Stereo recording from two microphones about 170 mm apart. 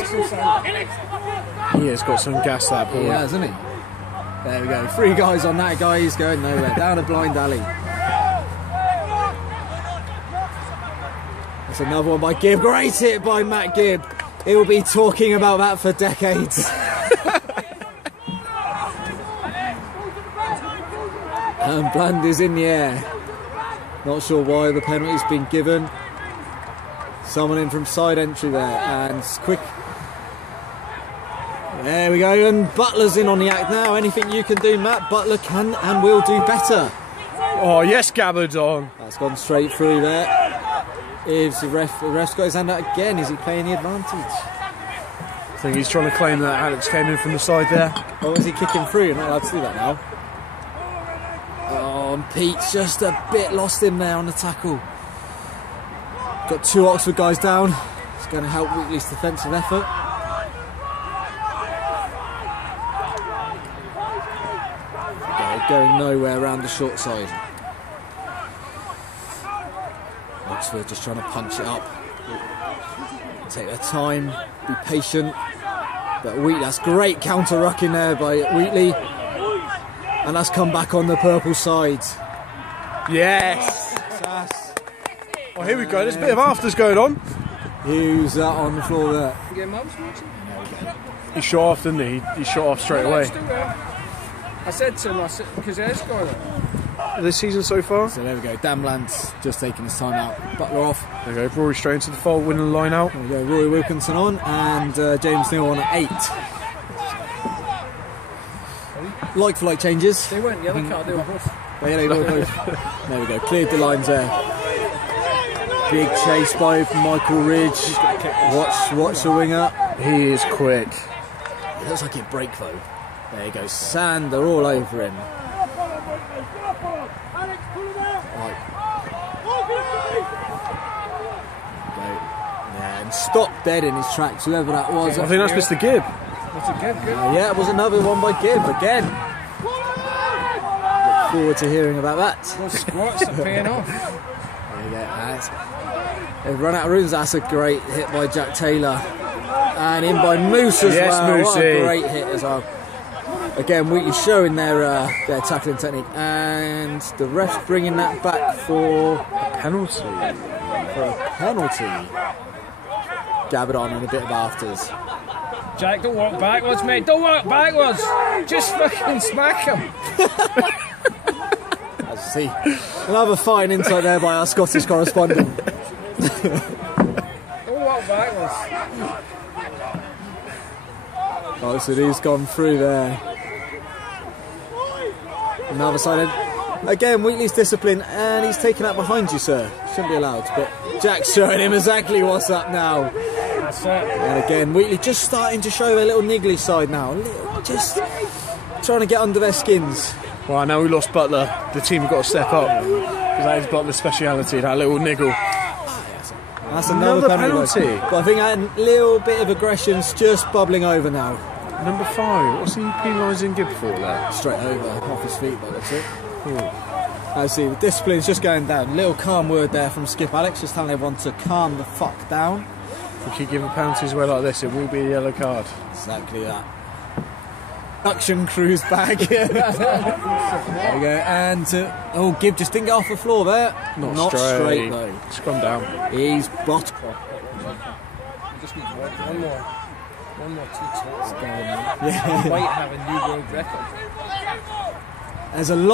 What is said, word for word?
He has got some gas, that boy. He has, hasn't he? There we go. Three guys on that guy. He's going nowhere. Down a blind alley. That's another one by Gibb. Great hit by Matt Gibb. He'll be talking about that for decades. And Bland is in the air. Not sure why the penalty's been given. Someone in from side entry there, and quick. There we go, and Butler's in on the act now. Anything you can do, Matt, Butler can and will do better. Oh yes, Gabardon. That's gone straight through there. If the ref, the ref's got his hand out again, is he playing the advantage? I think he's trying to claim that Alex came in from the side there. Or was he kicking through? You're not allowed to do that now. Oh, and Pete's just a bit lost him there on the tackle. Got two Oxford guys down. It's going to help Wheatley's defensive effort. They're going nowhere around the short side. Oxford just trying to punch it up. Take their time, be patient. But Wheatley, that's great counter rucking there by Wheatley. And that's come back on the purple side. Yes! Sass. Oh, here we go, there's a bit of afters going on. Who's that on the floor there? He shot off, didn't he? He shot off straight away. I said to him, I said, because there's going on. This season so far? So there we go, Dan Bland's just taking his time out. Butler off. There we go, Rory straight into the fold, winning the line out. There we go, Rory Wilkinson on, and uh, James Neal on at eight. Like for like changes. They weren't yellow card, they were both. Oh, yeah, they were both. There we go, cleared the lines there. Big chase by Michael Ridge. Watch, watch the winger. He is quick. It looks like it break though. There you go, Sander all over him. Right. Yeah, and stopped dead in his tracks, whoever that was. I think that's Mister Gibb. Mister Gibb, good. Uh, yeah, it was another one by Gibb again. Look forward to hearing about that. Those squats are paying off. There you go. That's, they've run out of rooms. That's a great hit by Jack Taylor. And in by Moose as yes, well. What a great hit as well. Again, Wheatley showing their uh, their tackling technique, and the ref's bringing that back for a penalty. For a penalty. Gabardon and a bit of afters. Jack, don't walk backwards, mate. Don't walk backwards. Just fucking smack him. As you see, another fine insight there by our Scottish correspondent. Don't walk backwards. Oh, so he's gone through there. Another side in. Again, Wheatley's discipline, and he's taken out behind you, sir. Shouldn't be allowed, but Jack's showing him exactly what's up now. That's it. And again, Wheatley just starting to show a little niggly side now. Little, just trying to get under their skins. Well, now we lost Butler. The team have got to step up. Because that is Butler's speciality, that little niggle. That's another, another penalty. penalty. But I think that little bit of aggression's just bubbling over now. Number five, what's he penalising Gibb for there? Straight over, off his feet, but that's it. I see, the discipline's just going down. Little calm word there from Skip Alex, just telling everyone to calm the fuck down. If we keep giving penalties away like this, it will be a yellow card. Exactly that. Action cruise bag. There we go, and uh, oh, Gibb just didn't get off the floor there. Not, Not straight. straight though. Scrum down. He's bottom. Just need one more. One more two touchdowns. Yeah. Might have a new world record. There's a lot.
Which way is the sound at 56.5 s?
30° left (ahead or behind).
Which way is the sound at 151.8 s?
15° left (ahead or behind).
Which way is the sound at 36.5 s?
45° left (ahead or behind).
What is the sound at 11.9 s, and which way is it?
A man's voice, 40° left (ahead or behind).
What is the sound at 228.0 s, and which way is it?
Speech, 40° left (ahead or behind).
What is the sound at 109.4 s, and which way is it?
Speech, 45° left (ahead or behind).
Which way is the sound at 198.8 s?
30° left (ahead or behind).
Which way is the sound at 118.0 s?
40° left (ahead or behind).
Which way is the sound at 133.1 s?
25° left (ahead or behind).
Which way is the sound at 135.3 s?
10° right (ahead or behind).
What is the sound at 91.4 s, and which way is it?
Speech, 10° left (ahead or behind).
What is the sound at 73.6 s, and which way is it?
Speech, 25° left (ahead or behind).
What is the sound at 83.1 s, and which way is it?
Chop, 5° right (ahead or behind).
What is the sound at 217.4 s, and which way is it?
Speech, 35° left (ahead or behind).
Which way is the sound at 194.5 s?
35° left (ahead or behind).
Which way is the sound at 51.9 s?
25° left (ahead or behind).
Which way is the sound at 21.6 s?
35° left (ahead or behind).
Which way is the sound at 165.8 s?
55° left (ahead or behind).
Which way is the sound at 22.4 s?
35° left (ahead or behind).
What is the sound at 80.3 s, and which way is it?
Speech, 25° left (ahead or behind).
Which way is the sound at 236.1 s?
40° left (ahead or behind).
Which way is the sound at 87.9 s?
25° left (ahead or behind).